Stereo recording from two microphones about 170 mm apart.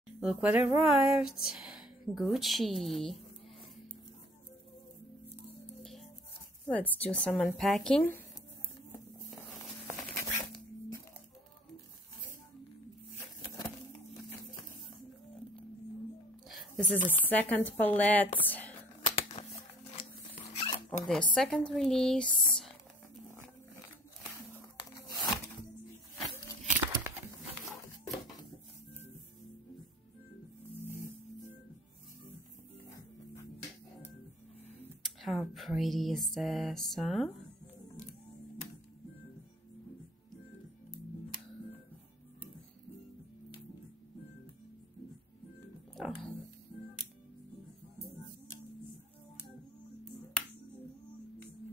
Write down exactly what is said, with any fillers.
Look what arrived. Gucci. Let's do some unpacking. This is the second palette of their second release. How pretty is this, huh? Oh.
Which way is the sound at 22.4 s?
5° left (ahead or behind).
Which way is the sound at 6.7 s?
10° left (ahead or behind).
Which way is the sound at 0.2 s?
5° right (ahead or behind).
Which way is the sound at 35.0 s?
Centre (ahead or behind).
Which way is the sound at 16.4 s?
Centre (ahead or behind).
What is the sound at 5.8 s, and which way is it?
Music, centre (ahead or behind).